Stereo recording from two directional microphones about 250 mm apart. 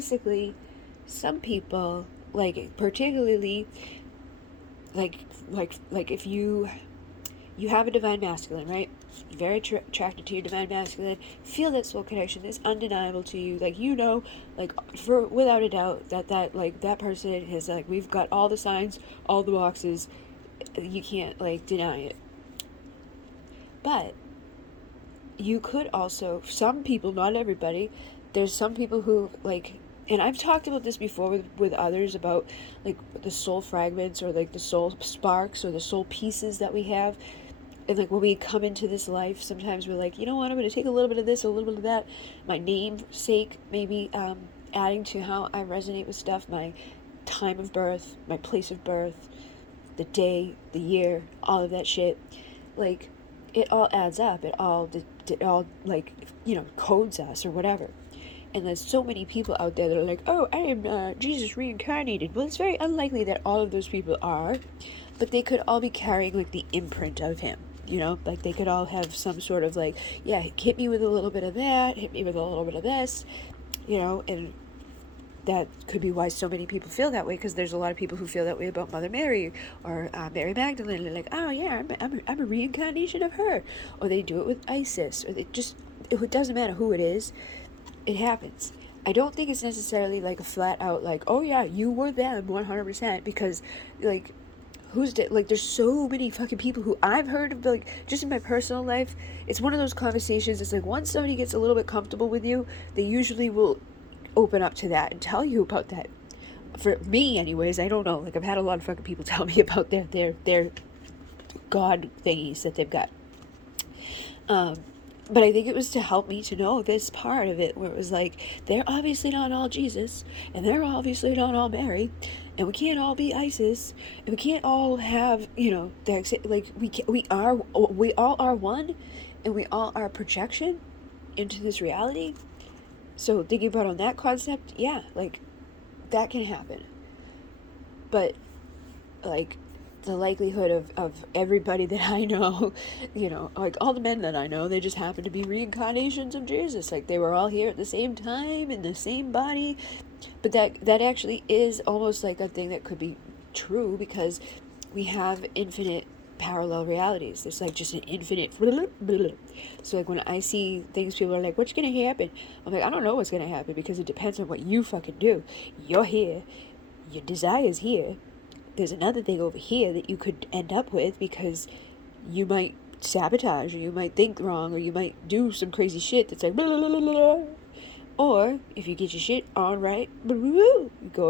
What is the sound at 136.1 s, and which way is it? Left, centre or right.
A woman's voice, centre.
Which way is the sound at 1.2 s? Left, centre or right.
Left.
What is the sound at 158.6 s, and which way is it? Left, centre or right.
A woman's voice, centre.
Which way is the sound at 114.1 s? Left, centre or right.
Left.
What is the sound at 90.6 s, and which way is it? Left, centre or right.
A woman's voice, centre.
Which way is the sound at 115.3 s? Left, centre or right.
Centre.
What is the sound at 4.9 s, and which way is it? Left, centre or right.
Speech, left.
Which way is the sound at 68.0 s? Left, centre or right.
Centre.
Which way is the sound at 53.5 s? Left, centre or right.
Left.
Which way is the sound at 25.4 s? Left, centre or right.
Left.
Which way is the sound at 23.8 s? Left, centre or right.
Left.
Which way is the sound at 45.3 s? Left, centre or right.
Left.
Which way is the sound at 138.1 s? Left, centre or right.
Centre.